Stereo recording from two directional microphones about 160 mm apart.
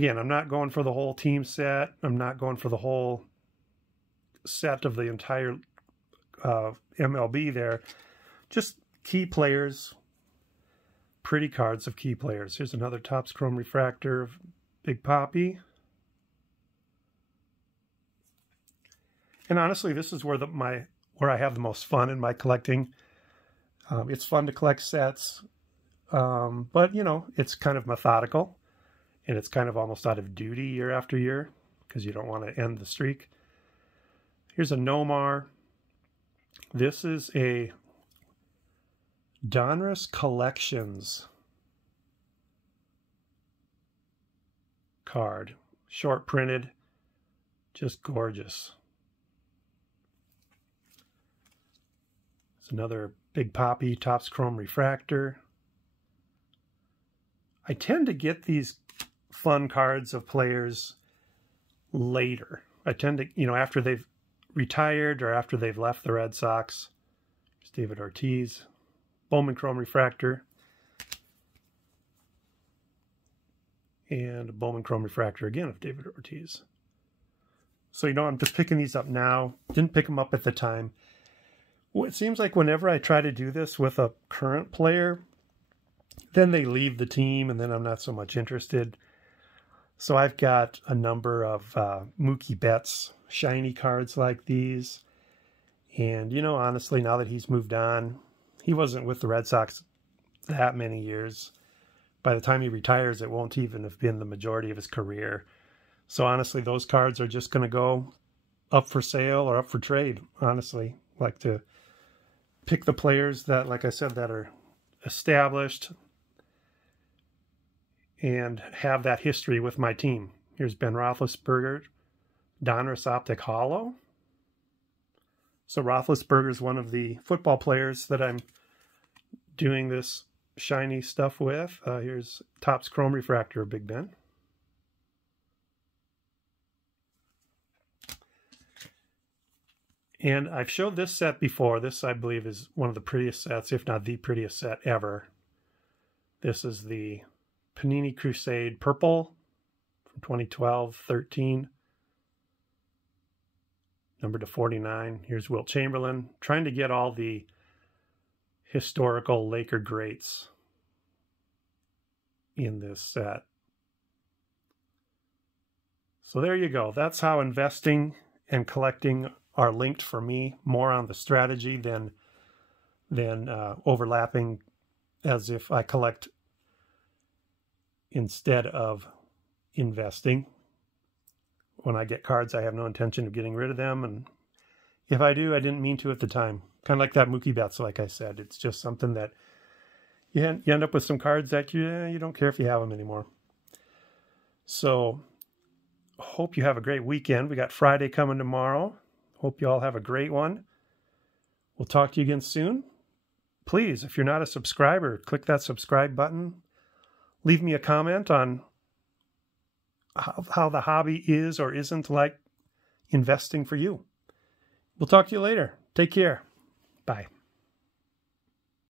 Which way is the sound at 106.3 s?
35° right (ahead or behind).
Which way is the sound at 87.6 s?
30° right (ahead or behind).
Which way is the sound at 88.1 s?
15° right (ahead or behind).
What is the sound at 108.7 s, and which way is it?
Speech, 40° right (ahead or behind).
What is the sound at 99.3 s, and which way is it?
Speech, 20° right (ahead or behind).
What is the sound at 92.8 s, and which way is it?
Speech, 40° right (ahead or behind).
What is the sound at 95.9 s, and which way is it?
Speech, 35° right (ahead or behind).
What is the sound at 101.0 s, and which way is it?
Speech, 30° right (ahead or behind).